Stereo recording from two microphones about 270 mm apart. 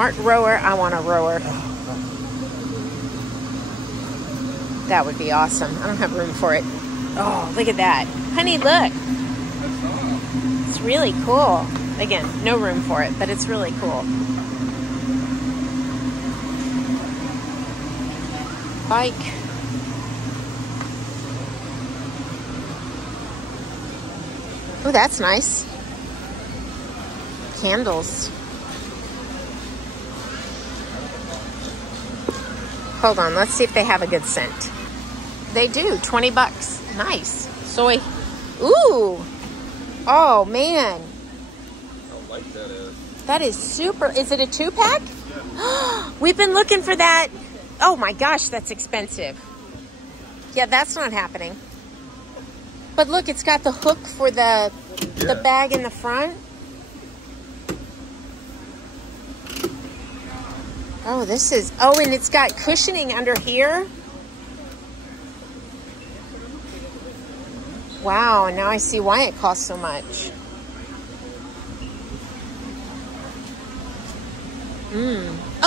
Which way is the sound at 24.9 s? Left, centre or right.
Centre.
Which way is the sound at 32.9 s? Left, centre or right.
Centre.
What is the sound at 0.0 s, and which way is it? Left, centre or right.
Speech, centre.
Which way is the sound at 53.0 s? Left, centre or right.
Centre.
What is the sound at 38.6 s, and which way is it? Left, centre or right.
Speech, centre.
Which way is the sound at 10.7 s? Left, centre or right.
Centre.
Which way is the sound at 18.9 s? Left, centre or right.
Centre.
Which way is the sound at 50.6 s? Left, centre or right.
Centre.